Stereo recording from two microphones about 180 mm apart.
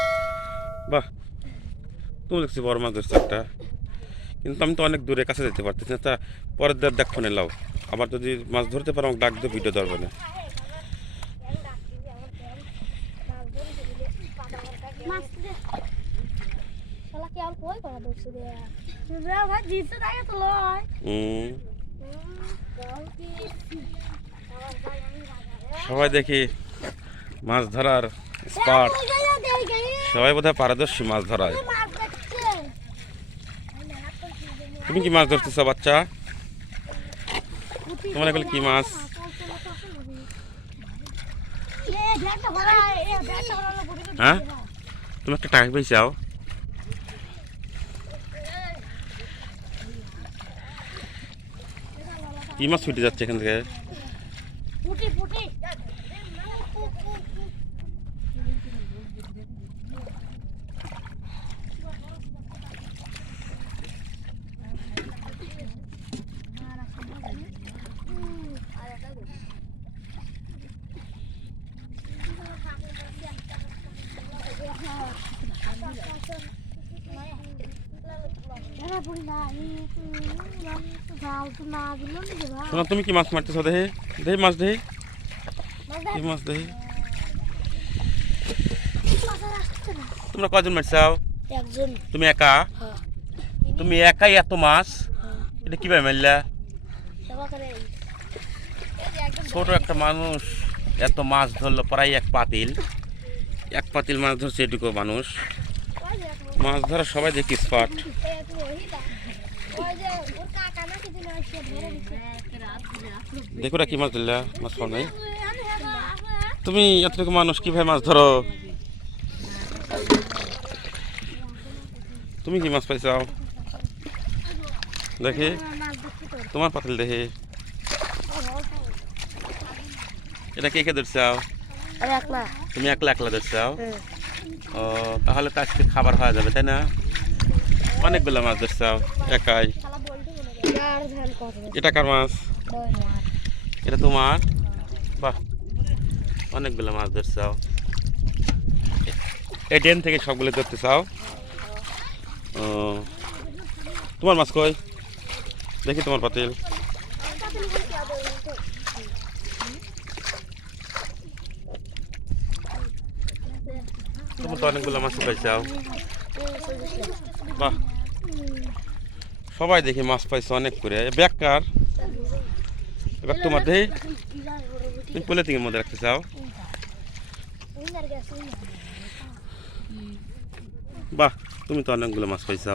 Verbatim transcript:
বাহ, তুমি দেখছি বড় মাছ ধরছো একটা, কিন্তু আমি তো অনেক দূরে কাছে যেতে পারতেছি না। তা পরের দের দেখ ফোনে লাও, আবার যদি মাছ ধরতে পারো ডাক দিয়ে ভিডিও ধরবে না। সবাই দেখি মাছ ধরার স্পট, সবাই বোধহয় পারদর্শী মাছ ধরায়। তুমি কি মাছ ধরতেছ বাচ্চা? তোমার এগুলো কি মাছ? হ্যাঁ, তুমি একটা টাকা পেয়েছাও? কি মাছ ছুটে যাচ্ছে এখান থেকে? শোনা, তুমি কি মাছ মারতেছ? দেহে দেহে মাছ, দেহে কি মাছ? দেহে তোমরা কজন মারছাও? একজন। তুমি একা? তুমি একাই এত মাছ? এটা কিভাবে মারলা? ছোট একটা মানুষ এত মাছ ধরলো, প্রায় এক পাতিল এক পাতিল মাছ ধরছে এটুকু মানুষ। মাছ ধরা সবাই দেখি স্পট। দেখো কি মাছ ধরলা? মাছ পাও নাই? তুমি এতটুকু মানুষ কিভাবে মাছ ধরো? তুমি কি মাছ পাইছাও? দেখি তোমার পাতিল, দেখি এটা কে কে ধরছাও? তুমি একলা একলা ধরছাও? ও, তাহলে তো আজকে খাবার হয়ে যাবে, তাই না? অনেকগুলো মাছ ধরছাও একাই। এটা কার মাছ? এটা তোমার? বাহ, অনেকগুলো মাছ ধরছাও। এই ড্রেন থেকে সবগুলো ধরতে চাও? ও, তোমার মাছ কই? দেখি তোমার পাতিল। তুমি তো অনেকগুলো মাছ পাইছাও। বাহ, সবাই দেখি মাছ পাইছো অনেক করে। ব্যাগ কার? ব্যাগ তোমার? দেখি তুমি পলিথিনের মধ্যে রাখতে চাও? বাহ, তুমি তো অনেকগুলো মাছ পাইছাও।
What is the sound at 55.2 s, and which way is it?
Speech, 35° left (ahead or behind).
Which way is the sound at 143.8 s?
Centre (ahead or behind).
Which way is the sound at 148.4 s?
60° right (ahead or behind).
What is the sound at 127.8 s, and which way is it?
Splash, 10° right (ahead or behind).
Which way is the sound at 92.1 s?
Centre (ahead or behind).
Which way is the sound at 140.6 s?
50° right (ahead or behind).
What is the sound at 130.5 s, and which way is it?
Speech, centre (ahead or behind).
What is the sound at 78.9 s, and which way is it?
Speech, 40° left (ahead or behind).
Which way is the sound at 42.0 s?
40° left (ahead or behind).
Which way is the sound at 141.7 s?
5° right (ahead or behind).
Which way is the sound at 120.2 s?
5° right (ahead or behind).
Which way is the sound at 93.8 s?
5° left (ahead or behind).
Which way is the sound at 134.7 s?
10° left (ahead or behind).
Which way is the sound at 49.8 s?
80° right.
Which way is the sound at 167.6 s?
Centre (ahead or behind).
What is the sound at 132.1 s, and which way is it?
Speech, 15° right (ahead or behind).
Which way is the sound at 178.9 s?
Centre (ahead or behind).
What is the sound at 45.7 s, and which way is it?
Speech, 10° left (ahead or behind).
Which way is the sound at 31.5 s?
30° left (ahead or behind).